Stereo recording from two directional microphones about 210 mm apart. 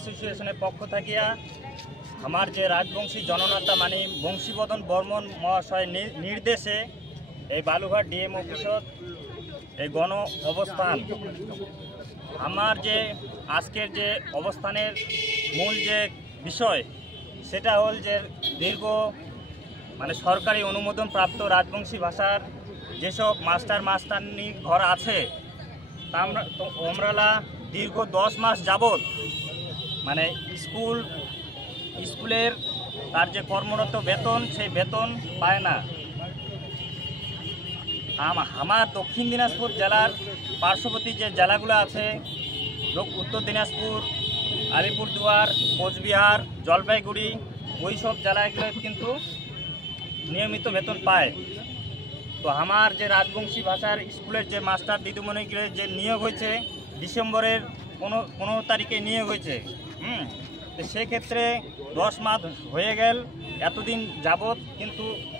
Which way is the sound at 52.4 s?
20° right (ahead or behind).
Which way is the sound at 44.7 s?
20° right (ahead or behind).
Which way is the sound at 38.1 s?
10° right (ahead or behind).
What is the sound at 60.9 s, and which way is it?
Speech, 15° right (ahead or behind).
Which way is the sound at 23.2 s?
15° right (ahead or behind).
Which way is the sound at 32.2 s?
10° right (ahead or behind).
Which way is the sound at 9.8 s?
10° right (ahead or behind).